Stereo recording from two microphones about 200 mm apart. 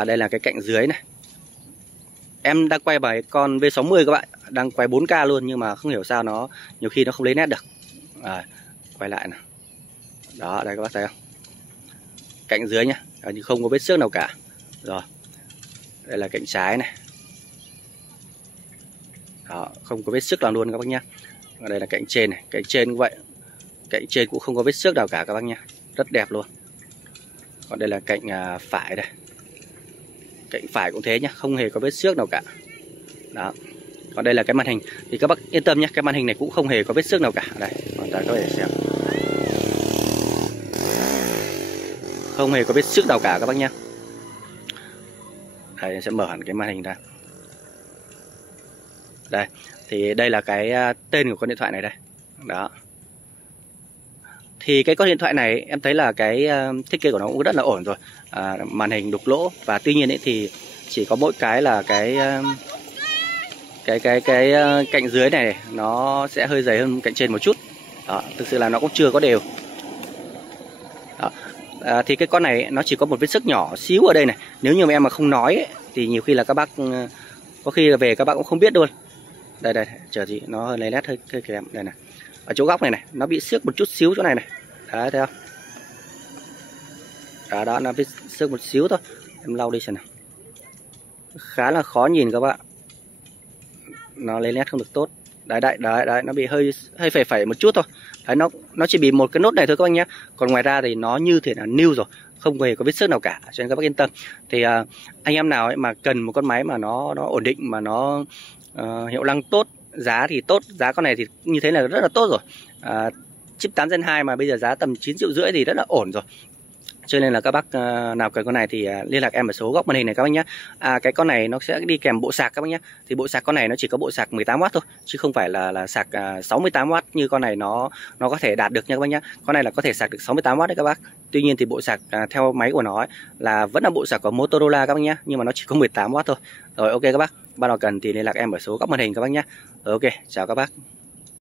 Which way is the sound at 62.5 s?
55° left (ahead or behind).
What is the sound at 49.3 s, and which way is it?
Speech, centre (ahead or behind).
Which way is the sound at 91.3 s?
5° left (ahead or behind).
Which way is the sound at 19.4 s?
5° right (ahead or behind).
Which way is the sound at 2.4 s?
Centre (ahead or behind).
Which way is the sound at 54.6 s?
Centre (ahead or behind).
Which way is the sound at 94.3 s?
5° left (ahead or behind).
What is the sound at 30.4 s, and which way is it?
Speech, centre (ahead or behind).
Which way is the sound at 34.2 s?
Centre (ahead or behind).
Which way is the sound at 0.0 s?
Centre (ahead or behind).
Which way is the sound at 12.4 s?
Centre (ahead or behind).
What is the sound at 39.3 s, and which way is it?
Vehicle, 30° right (ahead or behind).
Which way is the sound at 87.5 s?
Centre (ahead or behind).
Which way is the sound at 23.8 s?
Centre (ahead or behind).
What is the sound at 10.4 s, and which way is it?
Speech, 5° right (ahead or behind).